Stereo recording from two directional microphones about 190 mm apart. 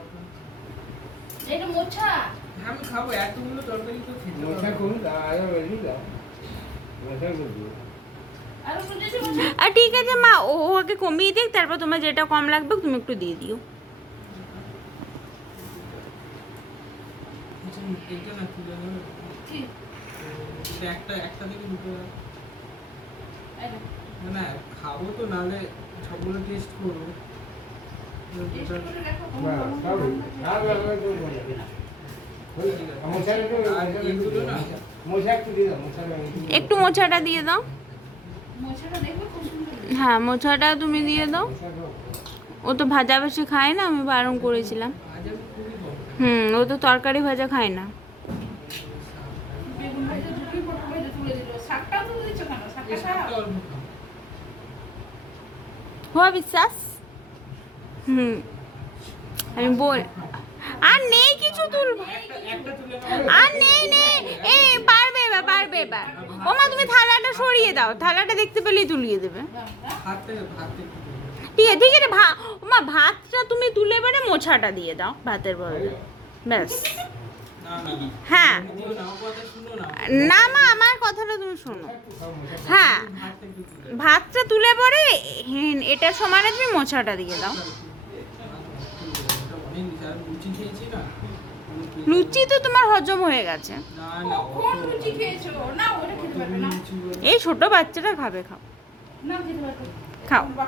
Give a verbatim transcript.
এটা মোছা আমি খাবো এতগুলো তরকারি তো খেতে মোছা কোন আরে বলি না মোছা করব আর বুঝেছো মোছা আর ঠিক আছে মা ও ওকে কমিয়ে দিক তারপর তোমার যেটা কম লাগবে তুমি একটু দিয়ে দিও এটা না তুলে নাও ঠিক এটা একটা একটা থেকে দুটো না না খাবো তো নালে সবগুলো টেস্ট করব টেস্ট করে দেখো না খাবো না না করব না একটু মোছাটা দিয়ে দাও হ্যাঁ মোছাটা তুমি দিয়ে দাও ও তো ভাজা বেশি খায় না আমি বারণ করেছিলাম হুম ও তো তরকারি ভাজা খায় না হুয়া বিশ্বাস হুম আমি বল আর নেই কিছু তুলবো আর নেই নেই এ পারবে এবার পারবে এবার ও মা তুমি থালাটা সরিয়ে দাও থালাটা দেখতে পেলেই তুলিয়ে দেবে ঠিক আছে ঠিক আছে ভাত ও মা ভাতটা তুমি তুলে এবারে মোছাটা দিয়ে দাও ভাতের বদলে ব্যাস হ্যাঁ না মা আমার কথাটা তুমি শোনো হ্যাঁ ভাতটা তুলে পরে এটা সমানে তুমি মোছাটা দিয়ে দাও লুচি তো তোমার হজম হয়ে গেছে এই ছোট বাচ্চাটা খাবে খাও খাও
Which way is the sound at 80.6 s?
15° left (ahead or behind).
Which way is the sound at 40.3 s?
10° left (ahead or behind).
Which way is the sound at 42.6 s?
15° left (ahead or behind).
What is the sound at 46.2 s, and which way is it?
Speech, 15° left (ahead or behind).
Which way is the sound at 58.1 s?
10° left (ahead or behind).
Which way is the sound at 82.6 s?
20° left (ahead or behind).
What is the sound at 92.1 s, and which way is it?
Speech, 15° left (ahead or behind).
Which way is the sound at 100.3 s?
5° left (ahead or behind).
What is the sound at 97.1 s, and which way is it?
Speech, 15° left (ahead or behind).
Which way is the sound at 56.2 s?
25° left (ahead or behind).